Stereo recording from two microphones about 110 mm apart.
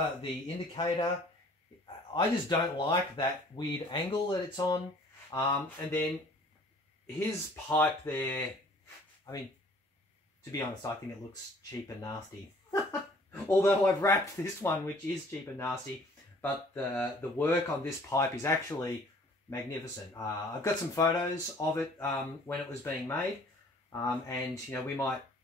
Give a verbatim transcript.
Uh, the indicator, I just don't like that weird angle that it's on. Um, and then his pipe there, I mean, to be honest, I think it looks cheap and nasty. Although I've wrapped this one, which is cheap and nasty, but the, the work on this pipe is actually magnificent. Uh, I've got some photos of it um, when it was being made, um, and you know, we might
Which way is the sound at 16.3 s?
20° left (ahead or behind).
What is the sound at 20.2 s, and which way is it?
Speech, 30° left (ahead or behind).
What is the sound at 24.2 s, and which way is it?
Speech, 25° left (ahead or behind).